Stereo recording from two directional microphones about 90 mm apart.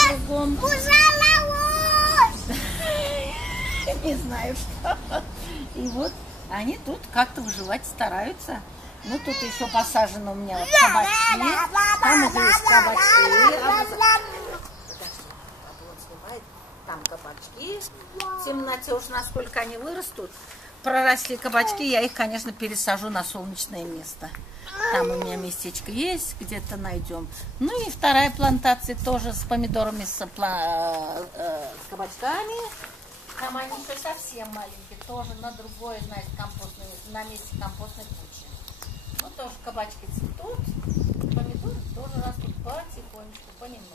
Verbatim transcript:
Не знаю что. И вот они тут как-то выживать стараются. Ну тут еще посажено у меня вот кабачки. Там уже есть кабачки. Там кабачки. В темноте уж насколько они вырастут. Проросли кабачки, я их, конечно, пересажу на солнечное место. Там у меня местечко есть, где-то найдем. Ну и вторая плантация тоже с помидорами, с, пла... с кабачками. Там они еще совсем маленькие, тоже на другое, знаете, компостное, на месте компостной кучи. Ну тоже кабачки цветут, помидоры тоже растут потихонечку, понемногу.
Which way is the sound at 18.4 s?
40° left (ahead or behind).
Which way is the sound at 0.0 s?
Centre (ahead or behind).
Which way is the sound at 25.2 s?
Centre (ahead or behind).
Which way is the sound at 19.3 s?
10° left (ahead or behind).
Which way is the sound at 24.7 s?
5° right (ahead or behind).